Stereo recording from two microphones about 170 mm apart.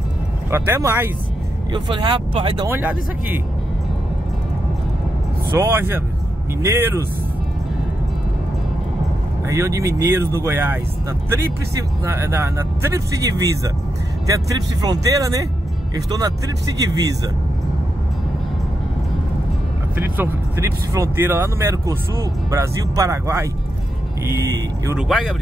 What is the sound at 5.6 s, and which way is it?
Speech, 15° right (ahead or behind).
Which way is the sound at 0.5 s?
15° right (ahead or behind).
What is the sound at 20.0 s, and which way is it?
Speech, 15° right (ahead or behind).